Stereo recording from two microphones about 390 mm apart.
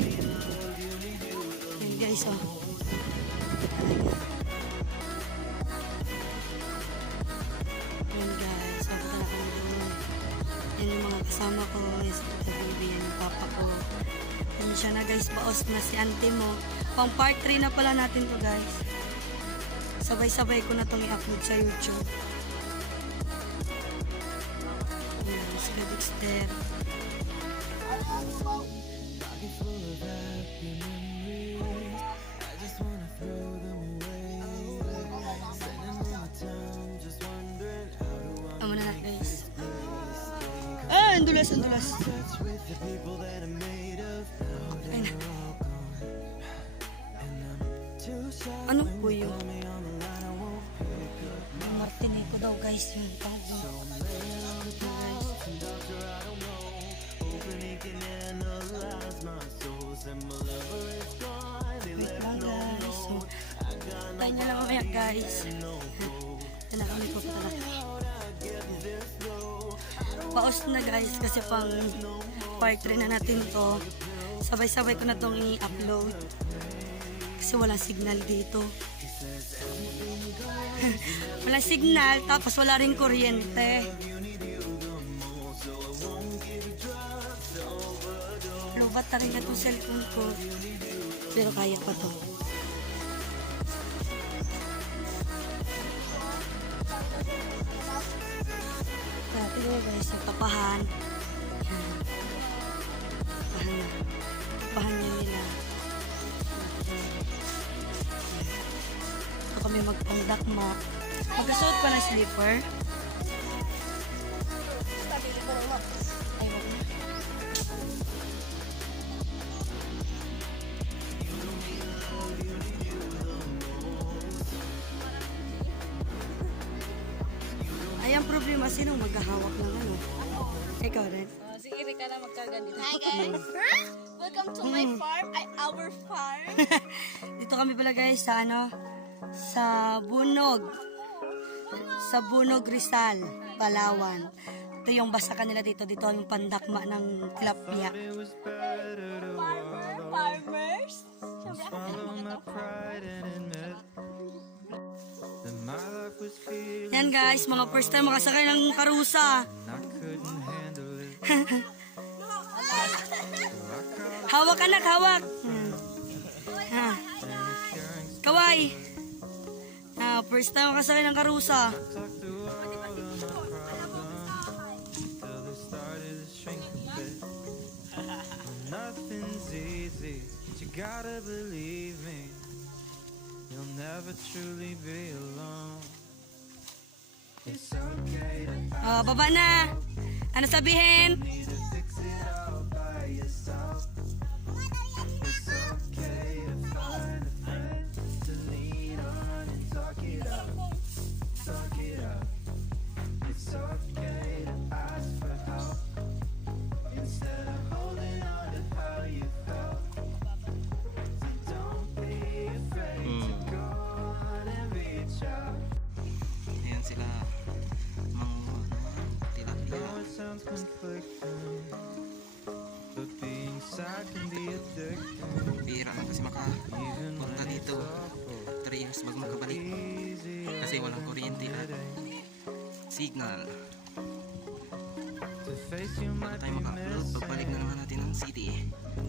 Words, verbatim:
Ayan guys, oh. Ayan guys, so punta na kami doon. Yan yung mga kasama ko, yung kaibigan yung papa ko. Yan siya na guys, baos na si auntie mo. Pang part three na pala natin to guys. Sabay-sabay ko na itong i-upload sa YouTube. Ayan, si Dexter. Amo na na guys. Ah, andulas, andulas. Ay na. Ano po yun? Martini ko daw guys yun. Wait lang guys. So, tayo nyo lang mamaya guys. Yan na kami, pupunta na kami. Paos na guys kasi pang part three na natin to. Sabay-sabay ko na itong i-upload. Kasi wala signal dito. Wala signal, tapos wala rin kuryente. Lobat na rin na itong cellphone ko. Pero kaya pa to. Dati ko guys, nagtapahan. Tapahan na. Tapahan niya nila. Ito kami magpangdakma. Magkasuot pa ng slipper. Ay, wag na. Ay, ang problema, sinong maghahawak ng ano? Ikaw rin? Uh, sige, Rika na magkarga dito. Hi guys! Welcome to my farm, ay our farm. Dito kami pala guys sa ano, sa Bunog. Sa Bunog, Rizal, Palawan. Ito yung basakan nila dito. Dito yung pandakma ng tilapia. Farmer, farmers. Yan guys, mga first time makasakay ng karusa. Hawak anak, hawak. Hmm. Ha. Kaway. Ah, first time makasakay ng karusa. Nothing's easy, but you gotta believe me. You'll never truly be alone. It's okay to oh, baba na. Ano sabihin? Bihira lang kasi makapunta dito three years bago makabalik kasi walang kuryente at signal. Bago tayo maka-upload, pagbalik na naman natin ng city.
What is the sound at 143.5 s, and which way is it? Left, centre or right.
Speech, left.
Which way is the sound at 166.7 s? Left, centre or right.
Left.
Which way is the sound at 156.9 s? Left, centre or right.
Left.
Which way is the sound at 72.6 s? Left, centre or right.
Left.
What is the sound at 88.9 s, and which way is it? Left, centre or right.
Speech, left.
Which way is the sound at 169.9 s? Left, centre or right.
Left.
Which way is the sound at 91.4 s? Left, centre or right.
Left.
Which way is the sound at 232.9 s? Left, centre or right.
Left.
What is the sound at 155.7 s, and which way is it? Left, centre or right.
Music, centre.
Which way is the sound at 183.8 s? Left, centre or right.
Centre.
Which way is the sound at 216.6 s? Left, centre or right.
Left.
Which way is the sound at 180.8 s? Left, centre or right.
Centre.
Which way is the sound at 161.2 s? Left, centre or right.
Left.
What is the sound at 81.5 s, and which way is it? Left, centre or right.
Speech, left.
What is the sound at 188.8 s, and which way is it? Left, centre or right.
Speech, left.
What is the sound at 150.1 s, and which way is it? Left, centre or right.
Music, left.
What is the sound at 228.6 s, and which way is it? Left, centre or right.
Music, left.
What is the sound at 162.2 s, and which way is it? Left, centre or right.
Music, left.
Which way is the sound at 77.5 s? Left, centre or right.
Left.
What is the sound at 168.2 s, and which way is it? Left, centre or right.
A woman's voice, left.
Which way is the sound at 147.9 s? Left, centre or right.
Centre.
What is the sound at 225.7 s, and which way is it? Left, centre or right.
Speech, left.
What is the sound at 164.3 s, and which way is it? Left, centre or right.
Speech, left.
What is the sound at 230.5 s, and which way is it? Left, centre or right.
Speech, left.